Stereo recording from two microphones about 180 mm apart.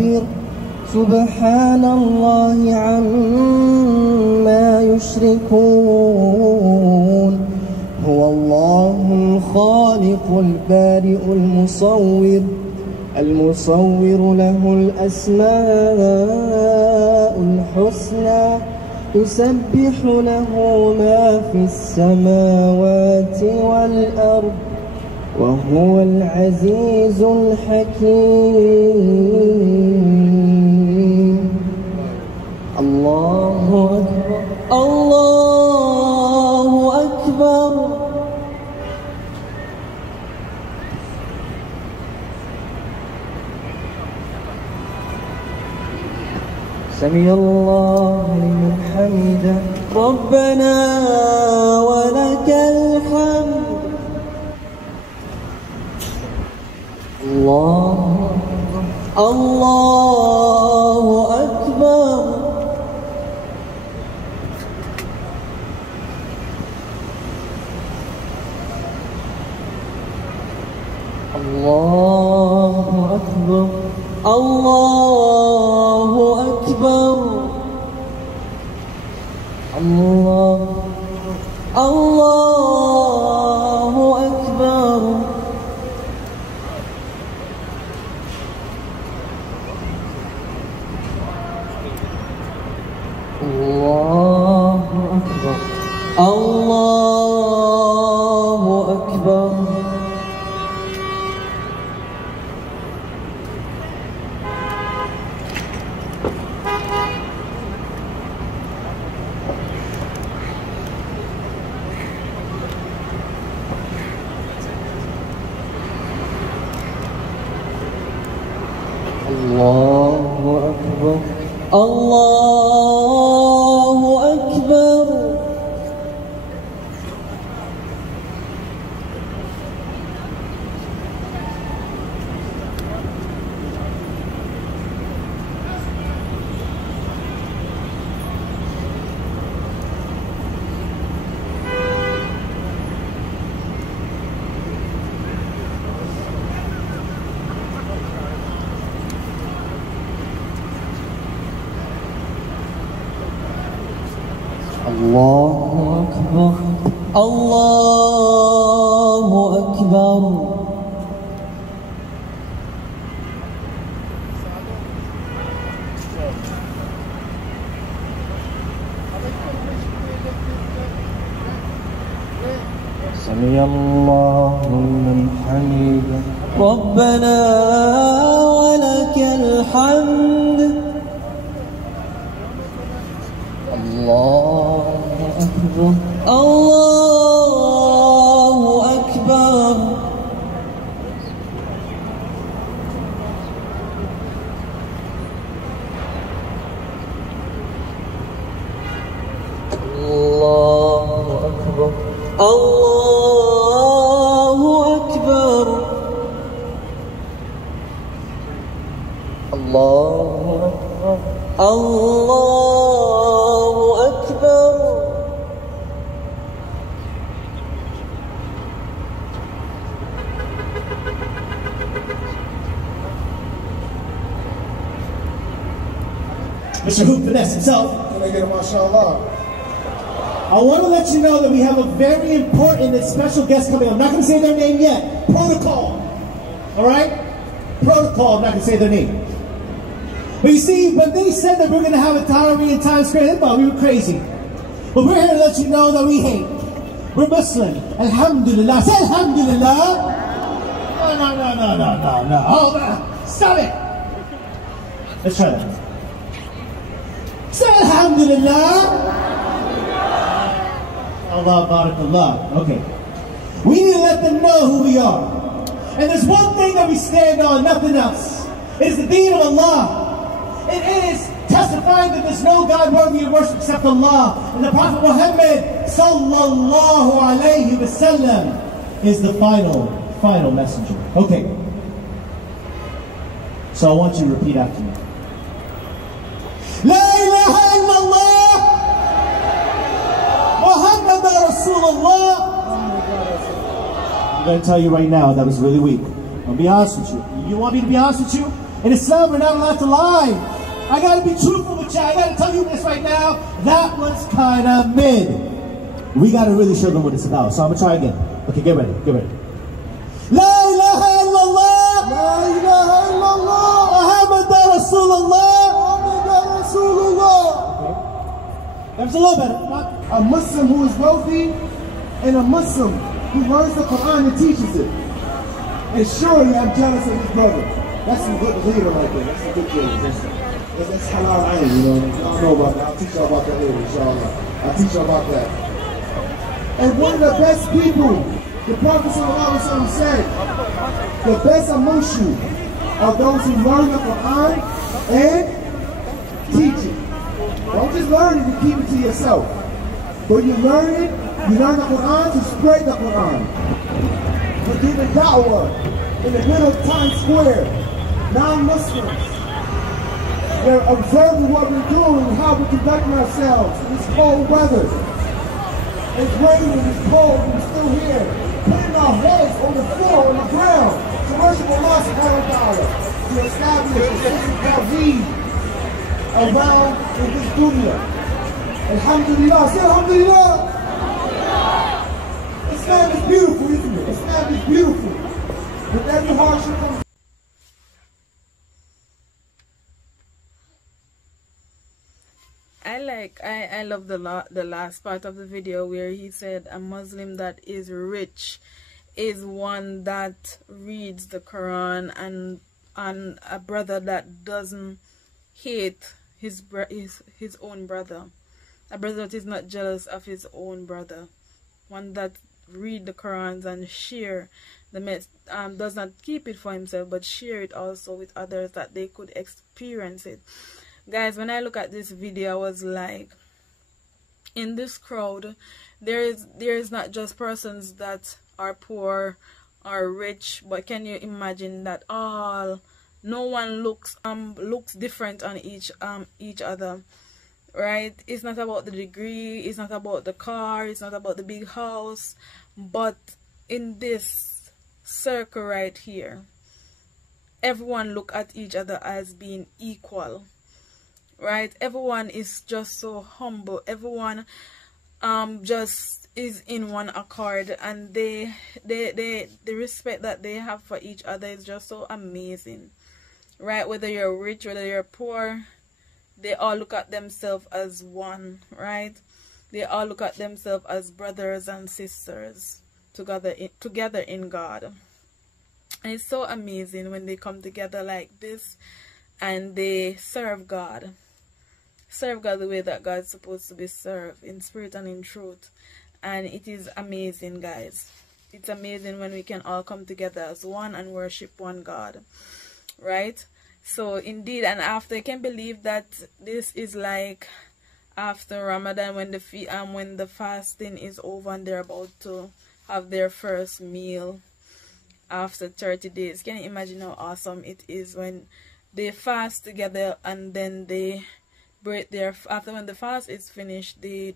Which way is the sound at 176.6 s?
25° right (ahead or behind).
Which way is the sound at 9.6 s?
45° right (ahead or behind).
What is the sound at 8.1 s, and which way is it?
Mantra, 45° right (ahead or behind).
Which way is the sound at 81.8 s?
20° right (ahead or behind).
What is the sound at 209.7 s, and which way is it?
Mantra, 20° right (ahead or behind).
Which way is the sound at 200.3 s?
15° right (ahead or behind).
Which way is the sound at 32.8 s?
30° right (ahead or behind).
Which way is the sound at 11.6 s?
40° right (ahead or behind).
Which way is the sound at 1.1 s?
10° right (ahead or behind).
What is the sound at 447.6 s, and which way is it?
Speech, 10° left (ahead or behind).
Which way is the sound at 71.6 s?
20° right (ahead or behind).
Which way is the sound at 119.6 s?
30° right (ahead or behind).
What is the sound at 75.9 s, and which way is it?
Music, 25° right (ahead or behind).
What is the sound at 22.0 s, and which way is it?
Speech, 40° right (ahead or behind).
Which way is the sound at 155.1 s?
25° right (ahead or behind).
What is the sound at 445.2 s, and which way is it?
Speech, 10° left (ahead or behind).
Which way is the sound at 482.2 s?
10° left (ahead or behind).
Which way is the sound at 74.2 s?
20° right (ahead or behind).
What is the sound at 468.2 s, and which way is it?
Speech, 10° left (ahead or behind).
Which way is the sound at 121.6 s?
30° right (ahead or behind).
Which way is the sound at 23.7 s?
40° right (ahead or behind).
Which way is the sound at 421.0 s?
5° left (ahead or behind).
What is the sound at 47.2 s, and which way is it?
Mantra, 15° right (ahead or behind).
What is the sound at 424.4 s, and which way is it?
Speech, 5° left (ahead or behind).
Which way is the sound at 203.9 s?
15° right (ahead or behind).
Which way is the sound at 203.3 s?
15° right (ahead or behind).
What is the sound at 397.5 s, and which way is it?
Speech, 10° left (ahead or behind).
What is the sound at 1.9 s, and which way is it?
Music, 25° right (ahead or behind).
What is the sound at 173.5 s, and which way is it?
Mantra, 30° right (ahead or behind).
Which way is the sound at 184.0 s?
35° right (ahead or behind).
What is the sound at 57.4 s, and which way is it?
Mantra, 20° right (ahead or behind).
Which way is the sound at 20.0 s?
40° right (ahead or behind).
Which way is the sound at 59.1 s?
20° right (ahead or behind).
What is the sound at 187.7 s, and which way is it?
Music, 50° right (ahead or behind).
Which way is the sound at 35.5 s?
25° right (ahead or behind).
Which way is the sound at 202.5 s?
50° right (ahead or behind).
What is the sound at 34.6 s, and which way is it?
Mantra, 25° right (ahead or behind).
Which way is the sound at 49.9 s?
15° right (ahead or behind).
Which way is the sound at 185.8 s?
50° right (ahead or behind).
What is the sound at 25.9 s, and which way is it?
Speech, 35° right (ahead or behind).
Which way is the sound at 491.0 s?
10° left (ahead or behind).